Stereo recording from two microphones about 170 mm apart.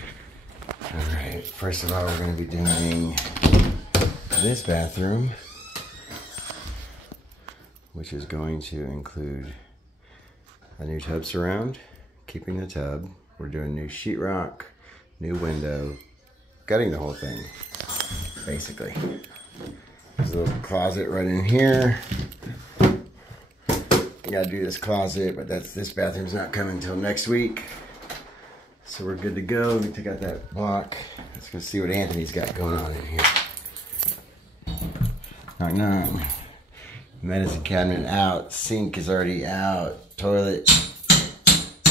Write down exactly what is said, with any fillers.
Alright, first of all, we're going to be doing this bathroom, which is going to include a new tub surround, keeping the tub. We're doing new sheetrock, new window, gutting the whole thing, basically. There's a little closet right in here. You gotta do this closet, but that's this bathroom's not coming until next week. So we're good to go. Let me take out that block. Let's go see what Anthony's got going on in here. Knock, knock. Medicine cabinet out. Sink is already out. Toilet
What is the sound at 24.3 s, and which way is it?
Speech, 10° left (ahead or behind).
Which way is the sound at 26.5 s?
10° left (ahead or behind).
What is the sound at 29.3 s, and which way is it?
Speech, 15° left (ahead or behind).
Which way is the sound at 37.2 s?
5° left (ahead or behind).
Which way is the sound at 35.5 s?
50° left (ahead or behind).